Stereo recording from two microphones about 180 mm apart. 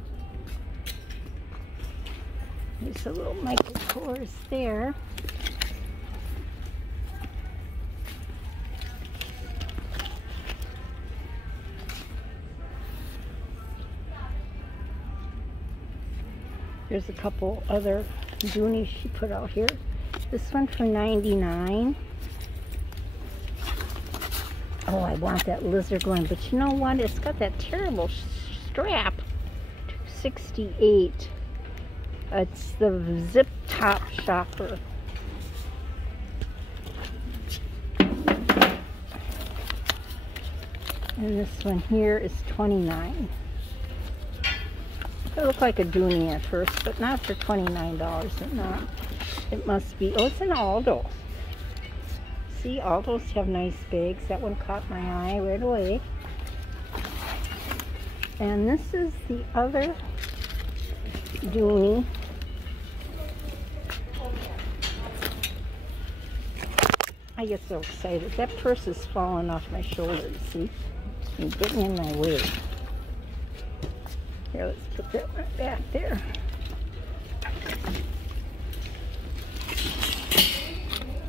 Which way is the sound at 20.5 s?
5° left (ahead or behind).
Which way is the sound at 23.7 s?
35° right (ahead or behind).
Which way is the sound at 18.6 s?
10° left (ahead or behind).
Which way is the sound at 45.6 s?
10° left (ahead or behind).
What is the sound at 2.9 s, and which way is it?
Speech, centre (ahead or behind).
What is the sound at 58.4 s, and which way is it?
Speech, 15° left (ahead or behind).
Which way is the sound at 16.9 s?
5° right (ahead or behind).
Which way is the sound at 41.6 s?
Centre (ahead or behind).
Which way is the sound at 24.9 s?
5° left (ahead or behind).